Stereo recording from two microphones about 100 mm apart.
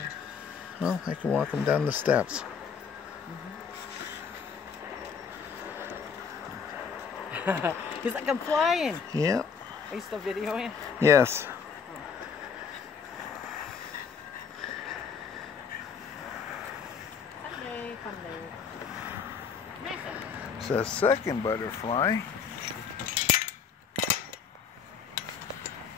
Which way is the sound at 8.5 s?
Centre (ahead or behind).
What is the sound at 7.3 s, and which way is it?
Speech, 15° right (ahead or behind).